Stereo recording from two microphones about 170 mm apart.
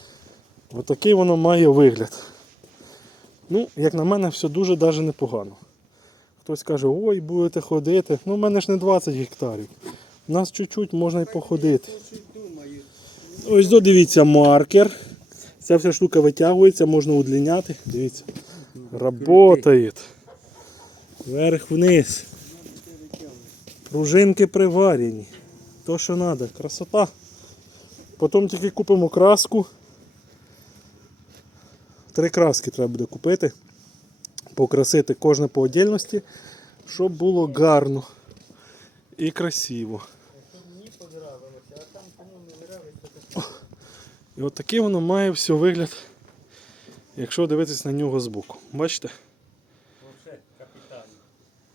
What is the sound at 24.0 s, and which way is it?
Speech, 25° left (ahead or behind).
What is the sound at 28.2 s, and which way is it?
Speech, 20° left (ahead or behind).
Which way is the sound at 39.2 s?
10° left (ahead or behind).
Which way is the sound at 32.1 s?
15° left (ahead or behind).